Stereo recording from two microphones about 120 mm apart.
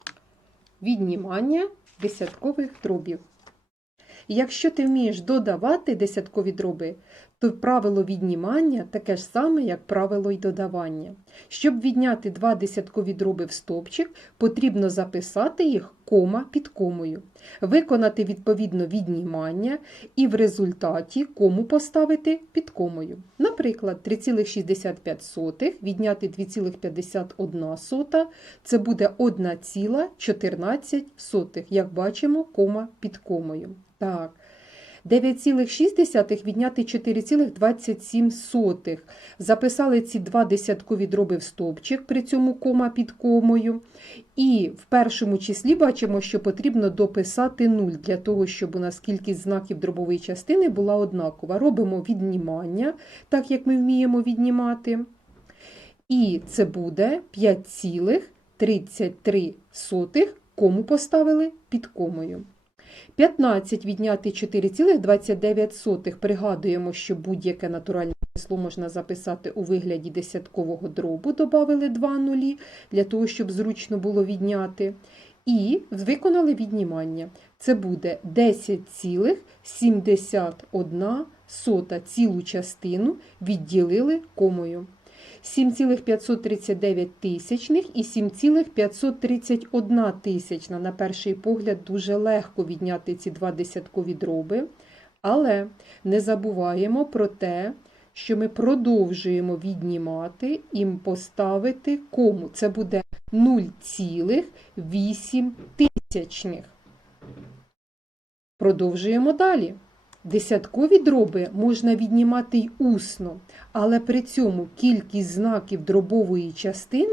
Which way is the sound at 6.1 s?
15° right (ahead or behind).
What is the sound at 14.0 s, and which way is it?
A woman's voice, 15° right (ahead or behind).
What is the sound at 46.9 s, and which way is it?
A woman's voice, 10° right (ahead or behind).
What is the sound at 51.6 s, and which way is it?
A woman's voice, 10° right (ahead or behind).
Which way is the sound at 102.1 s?
5° right (ahead or behind).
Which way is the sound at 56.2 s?
20° right (ahead or behind).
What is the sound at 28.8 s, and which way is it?
Speech, 15° right (ahead or behind).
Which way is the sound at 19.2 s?
10° right (ahead or behind).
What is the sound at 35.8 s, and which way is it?
Speech, centre (ahead or behind).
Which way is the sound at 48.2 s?
15° right (ahead or behind).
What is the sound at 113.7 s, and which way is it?
Speech, 15° right (ahead or behind).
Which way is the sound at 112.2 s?
20° right (ahead or behind).